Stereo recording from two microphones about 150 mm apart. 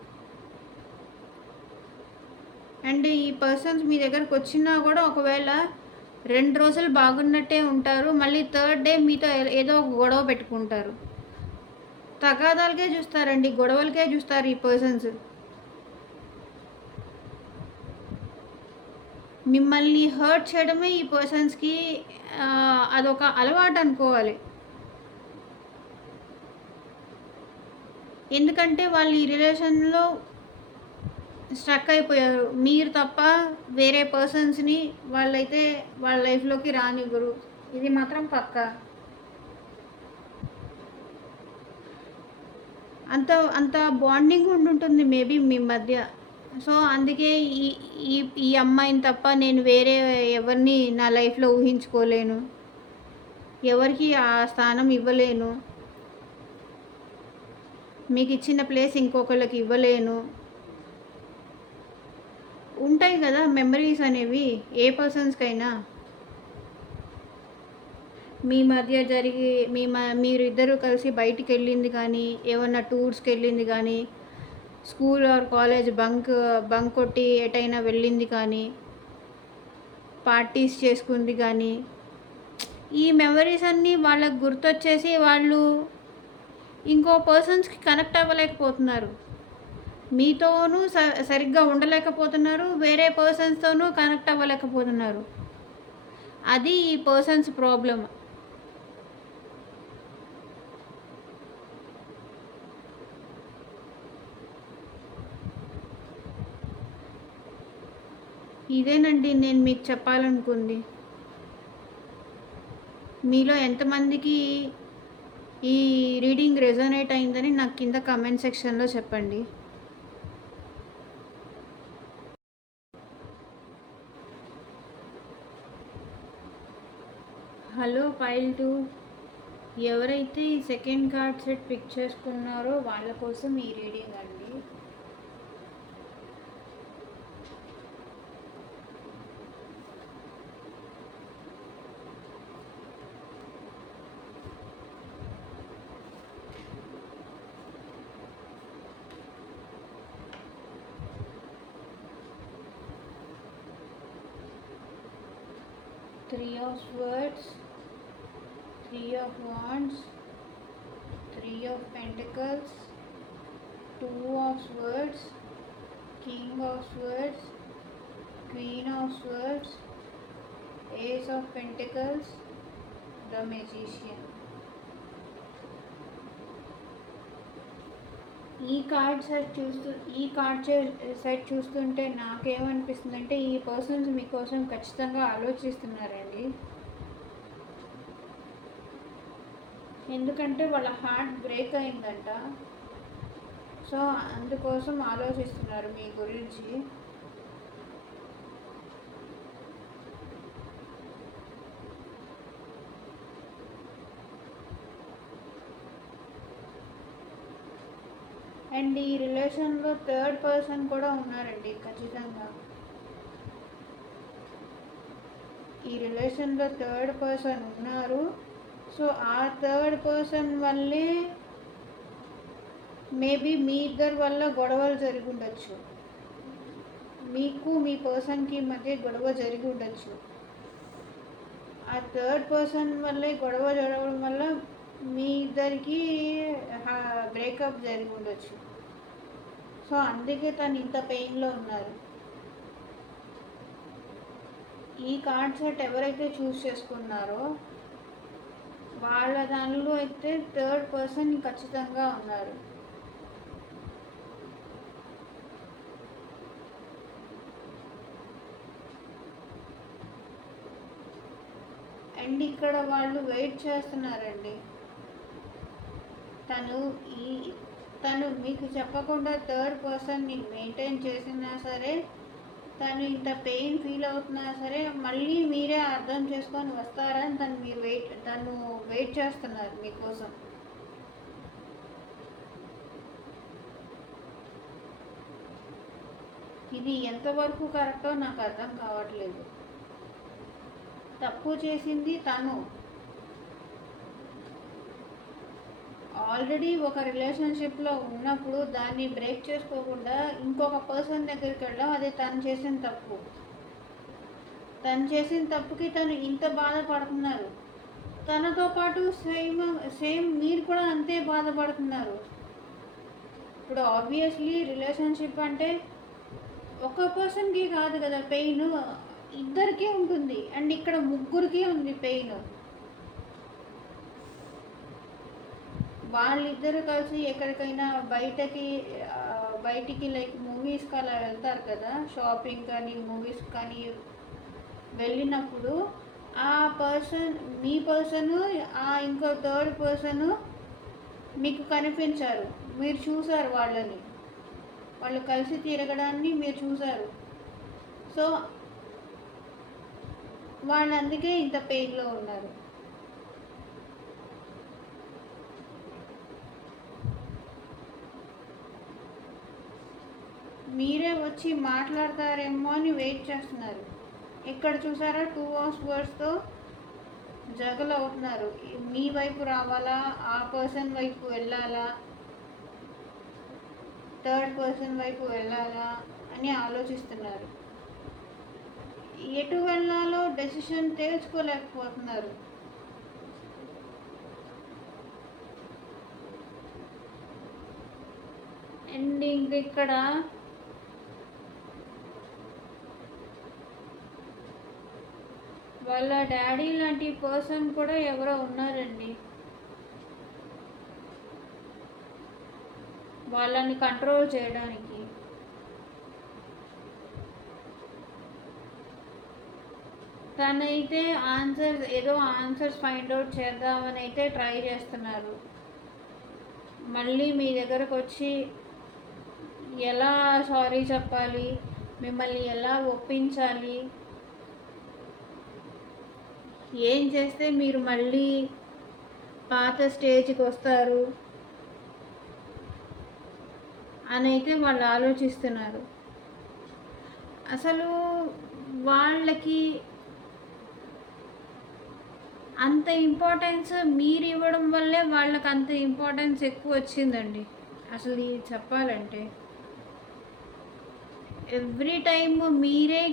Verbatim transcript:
And ఈ persons మీ దగ్గరకు వచ్చినా కూడా ఒకవేళ రెండు రోజులు బాగున్నట్టే ఉంటారు, మళ్ళీ థర్డ్ డే మీతో ఏదో ఒక గొడవ పెట్టుకుంటారు. తగాదాలకే చూస్తారండి, గొడవలకే చూస్తారు ఈ పర్సన్స్. మిమ్మల్ని హర్ట్ చేయడమే ఈ పర్సన్స్కి అదొక అలవాటు అనుకోవాలి. ఎందుకంటే వాళ్ళు ఈ రిలేషన్లో స్ట్రక్ అయిపోయారు. మీరు తప్ప వేరే పర్సన్స్ని వాళ్ళైతే వాళ్ళ లైఫ్లోకి రానివ్వరు, ఇది మాత్రం పక్కా. అంత అంత బాండింగ్ ఉండుంటుంది మేబీ మీ మధ్య. సో అందుకే ఈ ఈ ఈ అమ్మాయిని తప్ప నేను వేరే ఎవరిని నా లైఫ్లో ఊహించుకోలేను, ఎవరికి ఆ స్థానం ఇవ్వలేను, మీకు ఇచ్చిన ప్లేస్ ఇంకొకళ్ళకి ఇవ్వలేను. ఉంటాయి కదా మెమరీస్ అనేవి ఏ పర్సన్స్కైనా. మీ మధ్య జరిగి మీ మీరు ఇద్దరు కలిసి బయటికి వెళ్ళింది కానీ, ఏమన్నా టూర్స్కి వెళ్ళింది కానీ, school are college bunk bunk కొట్టి ఎటైనా వెళ్ళింది కానీ, పార్టీస్ చేసుకుంది కానీ, ఈ మెమరీస్ అన్నీ వాళ్ళకు గుర్తొచ్చేసి వాళ్ళు ఇంకో పర్సన్స్కి కనెక్ట్ అవ్వలేకపోతున్నారు. మీతోనూ స సరిగ్గా ఉండలేకపోతున్నారు, వేరే పర్సన్స్తోనూ కనెక్ట్ అవ్వలేకపోతున్నారు. అది ఈ పర్సన్స్ ప్రాబ్లం. ఇదేనండి నేను మీకు చెప్పాలనుకుంది. మీలో ఎంతమందికి ఈ రీడింగ్ రెజోనేట్ అయిందని నాకు కింద కామెంట్ సెక్షన్లో చెప్పండి. హలో ఫైల్ టూ, ఎవరైతే ఈ సెకండ్ కార్డ్ సెట్ పిక్ చేసుకున్నారో వాళ్ళ కోసం ఈ రీడింగ్ అండి. Three of Swords, Three of Wands, Three of Pentacles, Two of Swords, King of Swords, Queen of Swords, Ace of Pentacles, The Magician. ఈ card set చూస్తూ ఈ కార్డ్ సెట్ చూస్తుంటే నాకేమనిపిస్తుందంటే ఈ పర్సన్స్ మీకోసం ఖచ్చితంగా ఆలోచిస్తున్నారండి. ఎందుకంటే వాళ్ళ హార్ట్ బ్రేక్ అయిందంట, సో అందుకోసం ఆలోచిస్తున్నారు మీ గురించి. అండ్ ఈ రిలేషన్లో థర్డ్ పర్సన్ కూడా ఉన్నారండి ఖచ్చితంగా. ఈ రిలేషన్లో థర్డ్ పర్సన్ ఉన్నారు. సో ఆ థర్డ్ పర్సన్ వల్లే మేబీ మీ ఇద్దరి వల్ల గొడవలు జరిగి ఉండొచ్చు, మీకు మీ పర్సన్కి మధ్య గొడవ జరిగి ఉండొచ్చు. ఆ థర్డ్ పర్సన్ వల్లే గొడవ జరగడం వల్ల మీ ఇద్దరికి బ్రేకప్ జరిగి ఉండొచ్చు. సో అందుకే తను ఇంత పెయిన్లో ఉన్నారు. ఈ కార్డ్ సెట్ ఎవరైతే చూస్ చేసుకున్నారో వాళ్ళ దానిలో అయితే థర్డ్ పర్సన్ ఖచ్చితంగా ఉన్నారు. అండ్ ఇక్కడ వాళ్ళు వెయిట్ చేస్తున్నారండి. తను ఈ తను మీకు చెప్పకుండా థర్డ్ పర్సన్ని మెయింటైన్ చేసినా సరే, తను ఇంత పెయిన్ ఫీల్ అవుతున్నా సరే మళ్ళీ మీరే అర్థం చేసుకొని వస్తారని తను మీరు వెయిట్ తను వెయిట్ చేస్తున్నారు మీకోసం. ఇది ఎంతవరకు కరెక్టో నాకు అర్థం కావట్లేదు. తప్పు చేసింది తను. ఆల్రెడీ ఒక రిలేషన్షిప్లో ఉన్నప్పుడు దాన్ని బ్రేక్ చేసుకోకుండా ఇంకొక పర్సన్ దగ్గరికి వెళ్ళడం అది తను చేసిన తప్పు. తను చేసిన తప్పుకి తను ఇంత బాధపడుతున్నారు. తనతో పాటు సేమ్ సేమ్ మీరు కూడా అంతే బాధపడుతున్నారు. ఇప్పుడు ఆబ్వియస్లీ రిలేషన్షిప్ అంటే ఒక పర్సన్కి కాదు కదా పెయిన్, ఇద్దరికీ ఉంటుంది. అండ్ ఇక్కడ ముగ్గురికి ఉంది పెయిన్. వాళ్ళిద్దరు కలిసి ఎక్కడికైనా బయటకి బయటికి లైక్ మూవీస్కి అలా వెళ్తారు కదా, షాపింగ్ కానీ మూవీస్ కానీ వెళ్ళినప్పుడు ఆ పర్సన్ మీ పర్సను ఆ ఇంకో థర్డ్ పర్సను మీకు కనిపించారు. మీరు చూసారు వాళ్ళని, వాళ్ళు కలిసి తిరగడాన్ని మీరు చూసారు. సో వాళ్ళు అందుకే ఇంత పెయిన్లో ఉన్నారు. మీరే వచ్చి మాట్లాడతారేమో అని వెయిట్ చేస్తున్నారు. ఇక్కడ చూసారా టూ ఆఫ్ వర్డ్స్తో జగల్ అవుతున్నారు. మీ వైపు రావాలా, ఆ పర్సన్ వైపు వెళ్ళాలా, థర్డ్ పర్సన్ వైపు వెళ్ళాలా అని ఆలోచిస్తున్నారు. ఎటు వెళ్ళాలో డెసిషన్ తెలుసుకోలేకపోతున్నారు. అండ్ ఇంక ఇక్కడ వాళ్ళ డాడీ లాంటి పర్సన్ కూడా ఎవరో ఉన్నారండి. వాళ్ళని కంట్రోల్ చేయడానికి. తనైతే ఆన్సర్స్ ఏదో ఆన్సర్స్ ఫైండ్ అవుట్ చేద్దామని అయితే ట్రై చేస్తున్నారు. మళ్ళీ మీ దగ్గరకు వచ్చి ఎలా సారీ చెప్పాలి, మిమ్మల్ని ఎలా ఒప్పించాలి, ఏం చేస్తే మీరు మళ్ళీ పాత స్టేజ్కి వస్తారు అని అయితే వాళ్ళు ఆలోచిస్తున్నారు. అసలు వాళ్ళకి అంత ఇంపార్టెన్స్ మీరు ఇవ్వడం వల్లే వాళ్ళకి అంత ఇంపార్టెన్స్ ఎక్కువ వచ్చిందండి. అసలు ఇది చెప్పాలంటే ఎవ్రీ టైమ్ మీరే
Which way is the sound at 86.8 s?
90° left.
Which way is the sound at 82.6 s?
90° left.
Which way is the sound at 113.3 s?
90° left.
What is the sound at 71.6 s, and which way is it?
A woman's voice, 90° left.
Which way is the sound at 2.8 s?
90° left.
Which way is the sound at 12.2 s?
85° left.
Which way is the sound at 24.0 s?
90° left.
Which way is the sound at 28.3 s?
90° left.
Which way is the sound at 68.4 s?
90° left.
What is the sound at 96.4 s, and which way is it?
A woman's voice, 90° left.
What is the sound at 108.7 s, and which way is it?
A woman's voice, 90° left.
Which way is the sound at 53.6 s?
90° left.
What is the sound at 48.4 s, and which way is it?
Speech, 90° left.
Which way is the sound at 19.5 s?
90° left.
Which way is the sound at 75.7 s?
90° left.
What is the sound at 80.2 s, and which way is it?
A woman's voice, 90° left.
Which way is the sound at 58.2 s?
90° left.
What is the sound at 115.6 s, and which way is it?
A woman's voice, 90° left.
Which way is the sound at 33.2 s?
90° left.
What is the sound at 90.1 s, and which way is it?
A woman's voice, 90° left.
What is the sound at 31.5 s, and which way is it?
A woman's voice, 90° left.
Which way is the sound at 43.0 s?
90° left.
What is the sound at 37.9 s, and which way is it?
A woman's voice, 85° left.